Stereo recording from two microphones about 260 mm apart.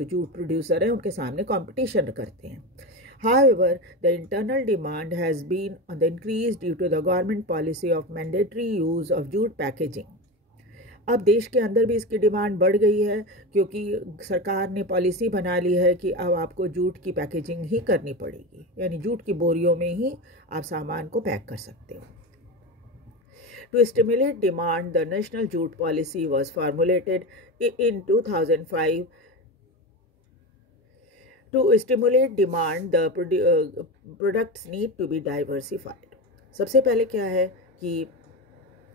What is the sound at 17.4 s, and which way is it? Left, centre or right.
Speech, right.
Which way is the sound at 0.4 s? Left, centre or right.
Right.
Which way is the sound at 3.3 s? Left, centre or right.
Right.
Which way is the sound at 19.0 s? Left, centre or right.
Right.